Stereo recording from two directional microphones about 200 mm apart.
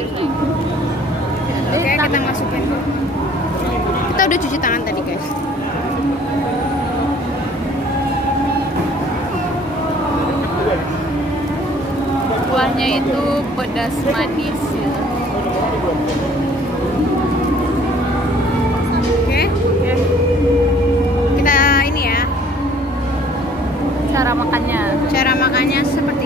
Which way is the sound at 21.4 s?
45° left (ahead or behind).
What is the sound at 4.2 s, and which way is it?
Speech, 40° left (ahead or behind).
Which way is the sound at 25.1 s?
50° left (ahead or behind).